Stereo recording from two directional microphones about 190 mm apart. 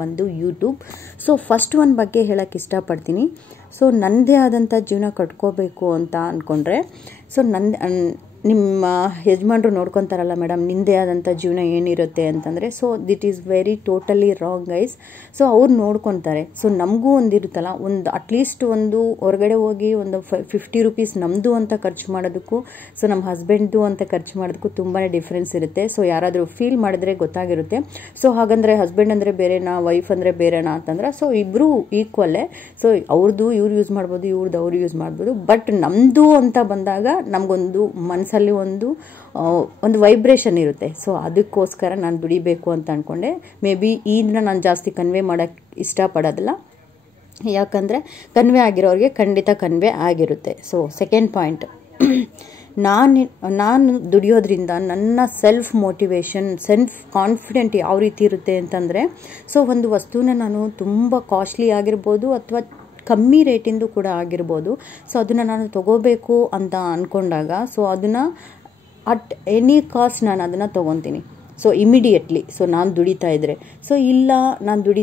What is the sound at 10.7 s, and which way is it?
A woman's voice, 10° right (ahead or behind).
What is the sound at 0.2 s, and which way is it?
A woman's voice, 15° left (ahead or behind).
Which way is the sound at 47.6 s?
15° left (ahead or behind).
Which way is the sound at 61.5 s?
5° right (ahead or behind).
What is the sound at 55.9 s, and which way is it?
Speech, 10° right (ahead or behind).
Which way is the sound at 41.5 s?
10° left (ahead or behind).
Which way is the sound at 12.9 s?
5° left (ahead or behind).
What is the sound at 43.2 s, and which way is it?
Speech, 10° right (ahead or behind).